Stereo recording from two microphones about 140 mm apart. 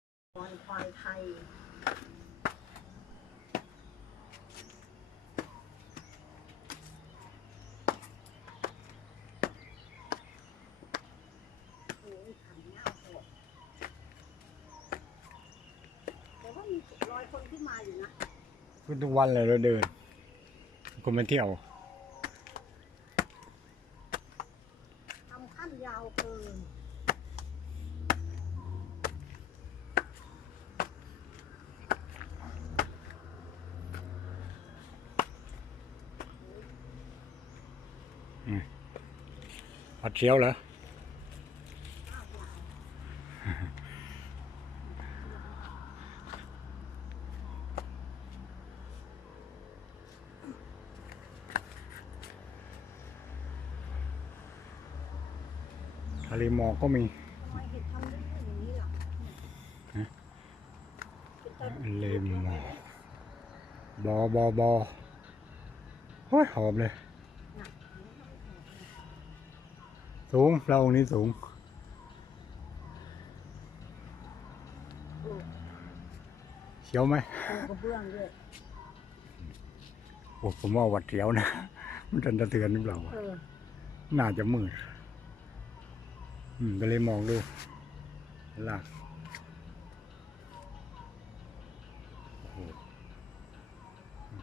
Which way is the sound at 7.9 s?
90° left.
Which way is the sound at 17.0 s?
75° left (ahead or behind).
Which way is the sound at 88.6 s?
15° right (ahead or behind).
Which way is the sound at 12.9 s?
90° left.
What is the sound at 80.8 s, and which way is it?
Speech, 15° left (ahead or behind).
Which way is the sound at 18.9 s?
25° right (ahead or behind).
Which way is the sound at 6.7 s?
90° left.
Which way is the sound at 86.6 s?
25° right (ahead or behind).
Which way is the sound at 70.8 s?
20° left (ahead or behind).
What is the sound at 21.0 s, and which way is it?
Speech, 50° right (ahead or behind).